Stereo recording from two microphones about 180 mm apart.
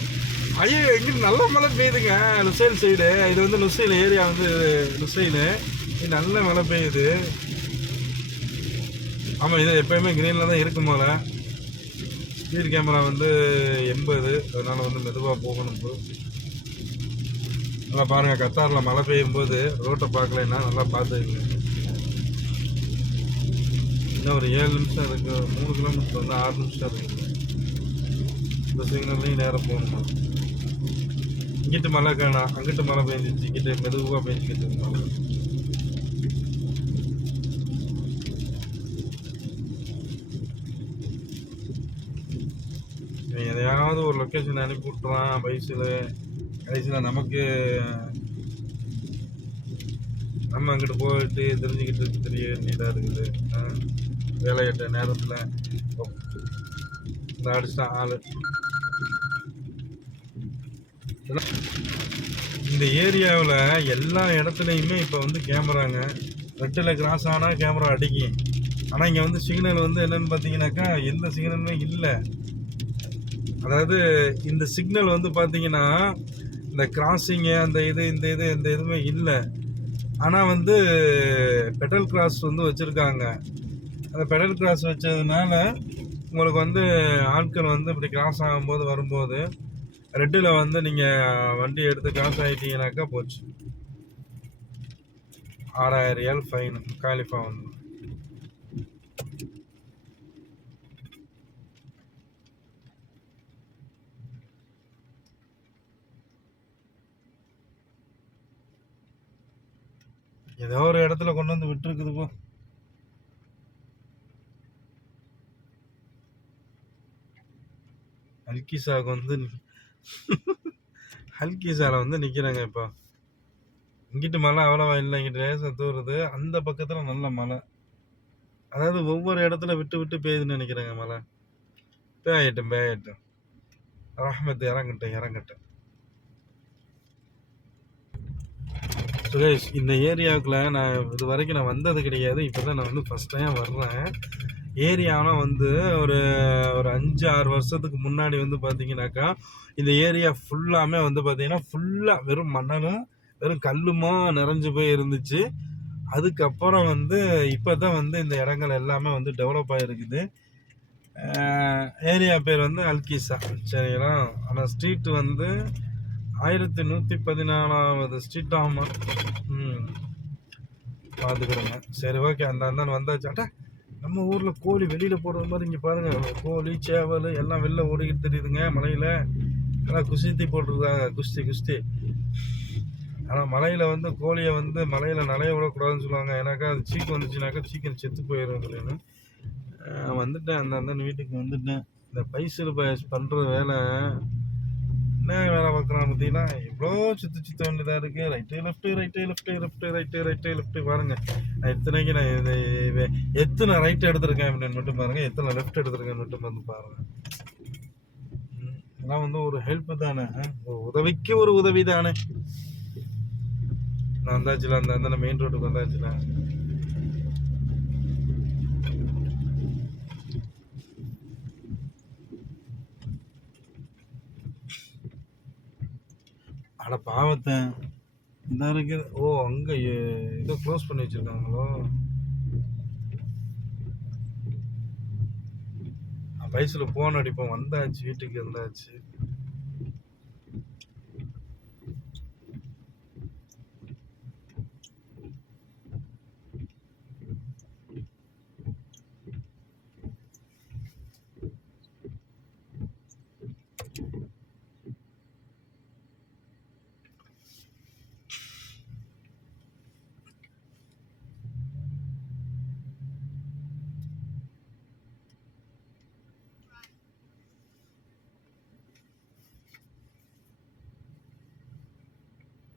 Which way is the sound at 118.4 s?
30° left (ahead or behind).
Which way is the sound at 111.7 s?
70° left (ahead or behind).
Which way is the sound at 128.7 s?
30° left (ahead or behind).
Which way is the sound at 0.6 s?
35° left (ahead or behind).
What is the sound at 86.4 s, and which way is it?
A man's voice, 35° left (ahead or behind).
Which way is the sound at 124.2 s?
30° left (ahead or behind).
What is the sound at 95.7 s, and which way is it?
Speech, 30° left (ahead or behind).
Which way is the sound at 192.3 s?
30° left (ahead or behind).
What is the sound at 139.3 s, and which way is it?
Mantra, 35° left (ahead or behind).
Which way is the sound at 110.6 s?
30° left (ahead or behind).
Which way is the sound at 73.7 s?
30° left (ahead or behind).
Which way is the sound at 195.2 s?
35° left (ahead or behind).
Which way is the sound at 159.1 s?
45° left (ahead or behind).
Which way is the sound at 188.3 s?
30° left (ahead or behind).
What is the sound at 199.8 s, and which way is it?
Speech, 25° left (ahead or behind).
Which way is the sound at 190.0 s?
30° left (ahead or behind).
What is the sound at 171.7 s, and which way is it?
Speech, 35° left (ahead or behind).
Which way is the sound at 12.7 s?
35° left (ahead or behind).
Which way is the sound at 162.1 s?
35° left (ahead or behind).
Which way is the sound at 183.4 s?
35° left (ahead or behind).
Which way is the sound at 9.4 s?
35° left (ahead or behind).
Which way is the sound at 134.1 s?
35° left (ahead or behind).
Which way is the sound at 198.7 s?
40° left (ahead or behind).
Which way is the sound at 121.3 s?
25° left (ahead or behind).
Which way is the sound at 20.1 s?
30° left (ahead or behind).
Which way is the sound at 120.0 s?
25° left (ahead or behind).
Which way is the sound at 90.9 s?
30° left (ahead or behind).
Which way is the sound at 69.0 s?
35° left (ahead or behind).